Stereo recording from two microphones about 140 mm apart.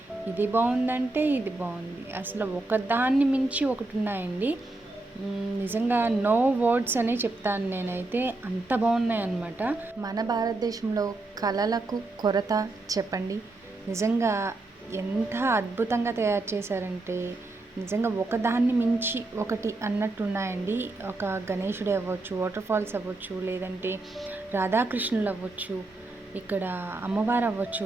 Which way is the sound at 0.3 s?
15° right (ahead or behind).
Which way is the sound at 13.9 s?
20° right (ahead or behind).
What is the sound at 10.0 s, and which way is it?
A woman's voice, 25° right (ahead or behind).